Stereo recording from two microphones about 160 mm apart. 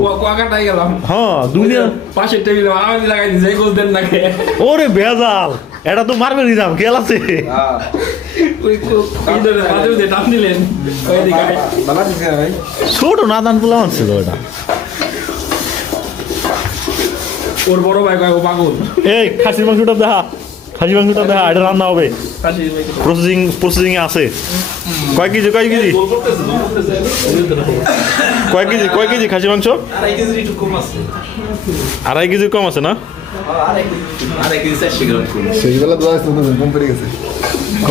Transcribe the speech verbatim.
কুয়াকাটাই গেলাম। হ্যাঁ দুনিয়া পাশের টেবিলে আমি লাগাই দিছি এই গোল দেন না কে। ওরে ভেজাল এটা তো মারবে নিজাম খেল আছে। হ্যাঁ ওই ইন্দরে মাঝে দে টান দিলেন ওই দিকে বালা দিছে ভাই ছোট নাদান পোলা আছে তো এটা। ওর বড় ভাই কয় ও পাগল। এই খাসির মাংসটা দেখা খাসির মাংসটা দেখা এটা রান্না হবে প্রসেসিং প্রসেসিং এ আছে। কয় কেজি কয় কেজি কয় কেজি কয় কেজি খাসি মাংস? আড়াই কেজি একটু কম আছে। আড়াই কেজি কম আছে না? আড়াই কেজি আড়াই কেজি চারশো গ্রাম। সেই বেলা তো আছে তো কম পড়ে গেছে।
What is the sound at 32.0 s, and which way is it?
A man's voice, 5° left (ahead or behind).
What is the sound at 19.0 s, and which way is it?
A man's voice, centre (ahead or behind).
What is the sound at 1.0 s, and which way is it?
Speech, 15° left (ahead or behind).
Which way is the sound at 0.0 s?
90° left.